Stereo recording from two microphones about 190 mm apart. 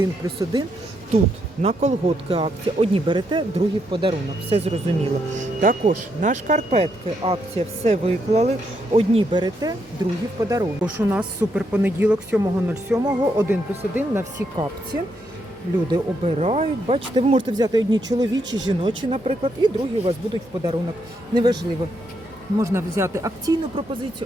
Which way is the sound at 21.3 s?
20° right (ahead or behind).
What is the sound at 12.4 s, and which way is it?
Speech, 10° right (ahead or behind).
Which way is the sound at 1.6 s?
35° right (ahead or behind).